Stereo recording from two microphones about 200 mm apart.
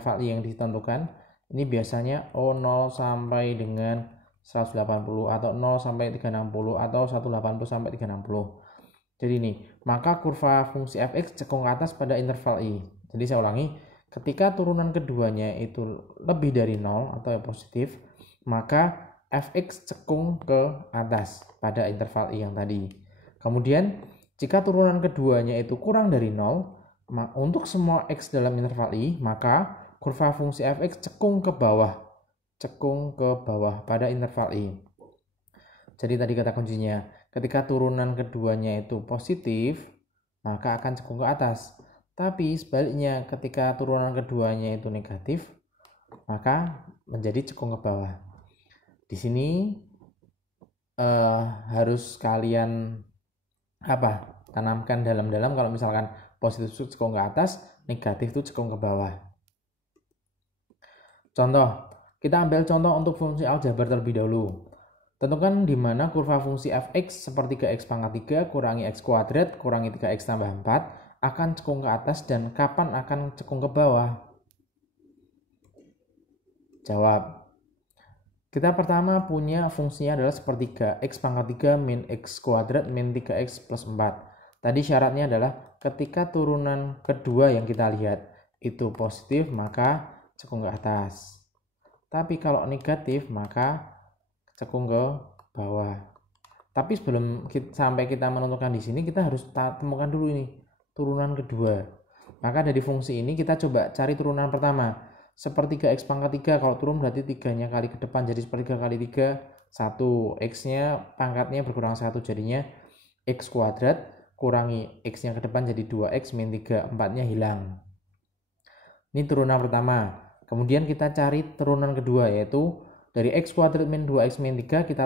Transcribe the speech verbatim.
value yang ditentukan. Ini biasanya O nol sampai dengan seratus delapan puluh atau nol sampai tiga ratus enam puluh atau seratus delapan puluh sampai tiga ratus enam puluh. Jadi ini, maka kurva fungsi f(x) cekung ke atas pada interval i. Jadi saya ulangi, ketika turunan keduanya itu lebih dari nol atau yang positif, maka f(x) cekung ke atas pada interval i yang tadi. Kemudian jika turunan keduanya itu kurang dari nol, untuk semua x dalam interval i, maka kurva fungsi f(x) cekung ke bawah, cekung ke bawah pada interval i. Jadi tadi kata kuncinya, ketika turunan keduanya itu positif, maka akan cekung ke atas. Tapi sebaliknya, ketika turunan keduanya itu negatif, maka menjadi cekung ke bawah. Di sini eh, harus kalian apa? Tanamkan dalam-dalam kalau misalkan positif itu cekung ke atas, negatif itu cekung ke bawah. Contoh, kita ambil contoh untuk fungsi aljabar terlebih dahulu. Tentukan di mana kurva fungsi f(x) sepertiga x pangkat tiga kurangi x kuadrat kurangi tiga x tambah empat akan cekung ke atas dan kapan akan cekung ke bawah? Jawab. Kita pertama punya fungsinya adalah sepertiga x pangkat tiga min x kuadrat min tiga x plus empat. Tadi syaratnya adalah ketika turunan kedua yang kita lihat itu positif, maka cekung ke atas. Tapi kalau negatif, maka cekung ke bawah. Tapi sebelum kita, sampai kita menentukan di sini, kita harus temukan dulu ini turunan kedua. Maka dari fungsi ini kita coba cari turunan pertama. Sepertiga x pangkat tiga, kalau turun berarti tiga-nya kali ke depan, jadi sepertiga kali tiga, satu. X-nya pangkatnya berkurang satu, jadinya x kuadrat, kurangi x-nya ke depan jadi dua x min tiga, empat-nya hilang. Ini turunan pertama. Kemudian kita cari turunan kedua, yaitu dari x kuadrat min dua x min tiga, kita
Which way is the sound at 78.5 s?
45° left (ahead or behind).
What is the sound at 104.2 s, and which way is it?
Speech, 50° left (ahead or behind).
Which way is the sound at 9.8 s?
45° left (ahead or behind).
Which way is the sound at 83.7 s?
40° left (ahead or behind).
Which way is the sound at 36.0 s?
45° left (ahead or behind).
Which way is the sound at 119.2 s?
45° left (ahead or behind).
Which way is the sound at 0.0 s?
45° left (ahead or behind).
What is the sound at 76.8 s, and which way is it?
Speech, 45° left (ahead or behind).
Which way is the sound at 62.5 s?
40° left (ahead or behind).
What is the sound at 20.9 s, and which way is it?
Speech, 50° left (ahead or behind).